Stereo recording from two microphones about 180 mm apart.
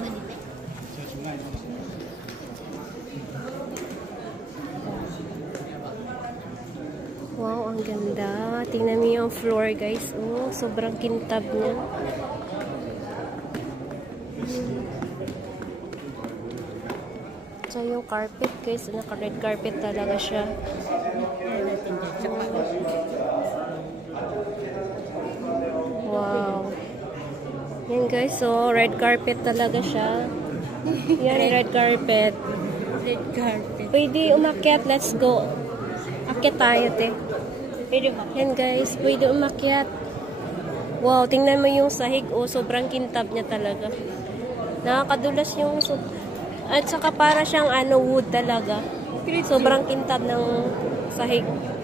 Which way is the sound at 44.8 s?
5° right (ahead or behind).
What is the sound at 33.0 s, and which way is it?
A woman's voice, 65° right (ahead or behind).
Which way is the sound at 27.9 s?
5° right (ahead or behind).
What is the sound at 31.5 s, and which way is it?
Speech, 35° right (ahead or behind).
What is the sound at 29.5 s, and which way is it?
Speech, 25° right (ahead or behind).